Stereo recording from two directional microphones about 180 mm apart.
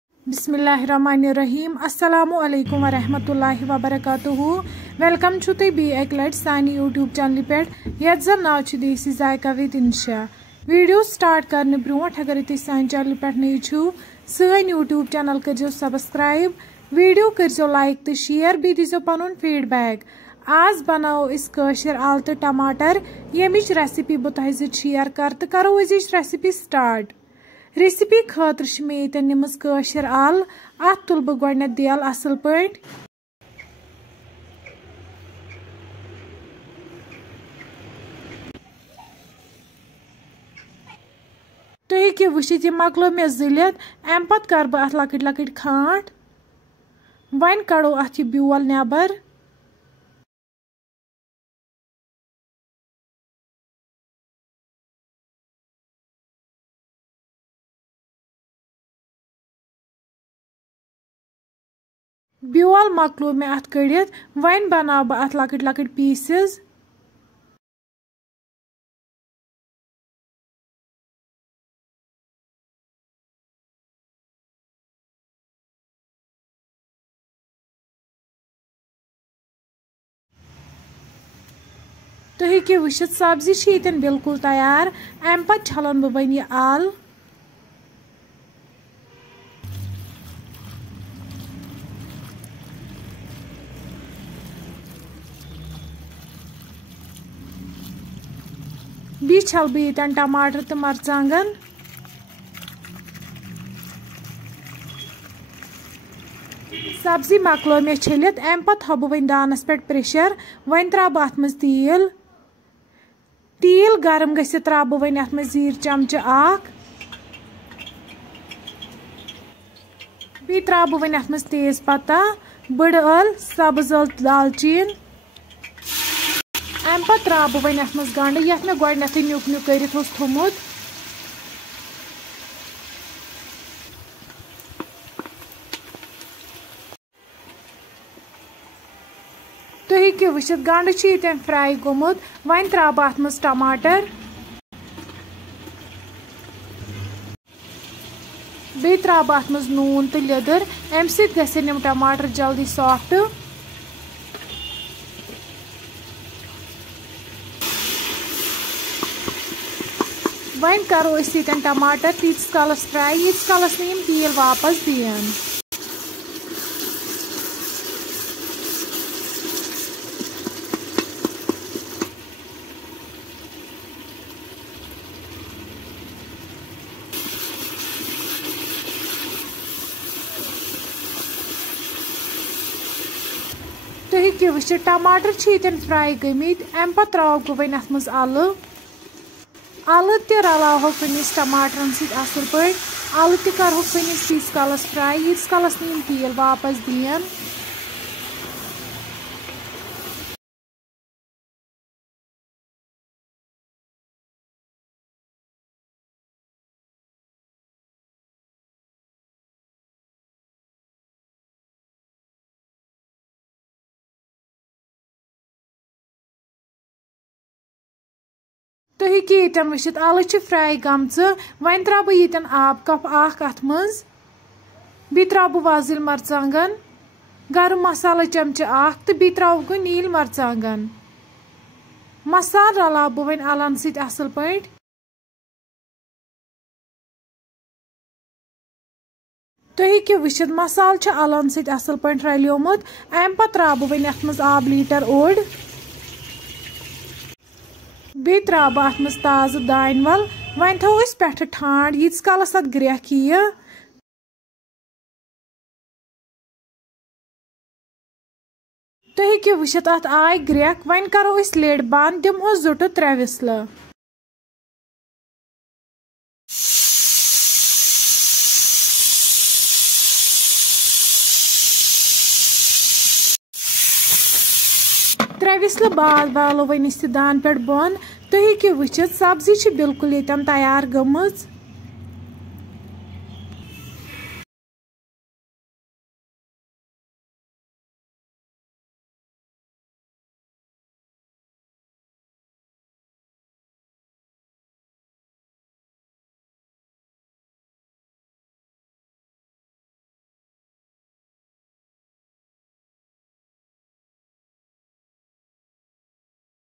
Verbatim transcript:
बिस्मिल्लाहिर्रहमानिर्रहीम अस्सलामु अलैकुम वरहमतुल्लाहि वबरकातुहू वेलकम छु तुम बी एक लट सानी यूट्यूब चैनल पे ये जन नाव छु देसी जायका विद इंशा। वीडियो स्टार्ट करने ब्रोट अगर तुम सान चैनल पे नई छु सान यूट्यूब चैनल करो सब्सक्राइब, वीडियो करो लाइक तो शेयर बी दीजो पनुन फीडबैक। आज बनाओ इस कशर आल तो टमाटर यमिच रेसिपी बह तुह शेयर कर तो करो अजिच रेसिपी स्टार्ट। रेसिपी खतर मे ये निमज कशर आल अत तुल बह गोडनेथ देल असल पट तुम हेकि वुचित यह मकलो मे जिलित अम पत कर बह अत लकट लकट खाट वन कड़ो अत यह ब्योल नेबर। ब्योल मकलो मे अत कड़ित वन बनाव बह अत लकट लकट पीसेस। तुम हेकि वुचित सब्जी ये बिल्कुल तैयार। अम पत छलन बह वन यह आल। बी छल बह ये टमाटर तो मरचांगन। सब्जी मकलो मे छलित अम पत थो बह वन दानस पे प्रेशर वन त्रा बह अत मज तेल तेल गरम गसित त्रा बह वन अत मज जीर चमच आख बी त्रा बह वन अत मज तेज पत्ता बड़ अल सब्ज अल दालचीन अम पत त्रा बह वन अत मज गंड यथ मे गोडनेथ न्युक न्युक करित ओस थोमुत। तुम हेकि वुचित गंड ये फ्राई गोमुत वन त्रा बह अत मज टमाटर बे त्रा बह अत मज नून तो लिदर अम सत गसन यम टमाटर जल्दी सॉफ्ट। वन करो अस यतन टमाटर तीस कालस फ्राई यीस कालस यम तेल वापस दियन। तुम वो टमाटर यतन फ्राई गमित अम पे त्रो बह वन अत मज आलू आलू त रलाव पन्निस टमाटरन सत असल पे आलू त कर पन्निस तीस कालस फ्राई यीस कालस यम तेल वापस दियन। तुम हेकियो यतन वुचित आलू फ्राई गमच वन त्रा बह यतन आब कप अख अत मज बे त्रा बह वज़िल मरचांगन गरम मसाला चमच अख तो बे त्रा गो नील मरचांगन मसाल रलाव बह वन अलन सत असल पे। तुम हेकियो वुचित मसाल अलन सत असल पे रलियोमुत अम पे त्रा बह वन अत मज आब लीटर ओड बे त्रा बह अत मज ताज़ दान वल वन थो पे ठांड यीस कालस अत ग्रेख यी तुम हेकियो वुचित अत आय ग्रेख वन करो अस लेड बंद दिमहो जुट त्रे विसल। त्रे विसल बाद वालो वन इस दान पे बोन तुम हेकियो वुचित सब्जी बिल्कुल यतन तैयार गमज।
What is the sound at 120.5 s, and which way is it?
A woman's voice, 20° right (ahead or behind).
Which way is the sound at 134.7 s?
20° left (ahead or behind).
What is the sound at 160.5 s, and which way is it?
Speech, 20° right (ahead or behind).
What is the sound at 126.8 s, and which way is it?
Speech, 25° right (ahead or behind).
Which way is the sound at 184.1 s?
20° right (ahead or behind).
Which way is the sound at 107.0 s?
15° right (ahead or behind).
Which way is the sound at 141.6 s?
15° right (ahead or behind).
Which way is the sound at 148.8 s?
20° right (ahead or behind).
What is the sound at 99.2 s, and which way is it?
A woman's voice, 15° right (ahead or behind).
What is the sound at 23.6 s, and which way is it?
A woman's voice, 15° right (ahead or behind).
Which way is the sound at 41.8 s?
20° right (ahead or behind).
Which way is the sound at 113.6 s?
15° right (ahead or behind).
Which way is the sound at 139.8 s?
20° right (ahead or behind).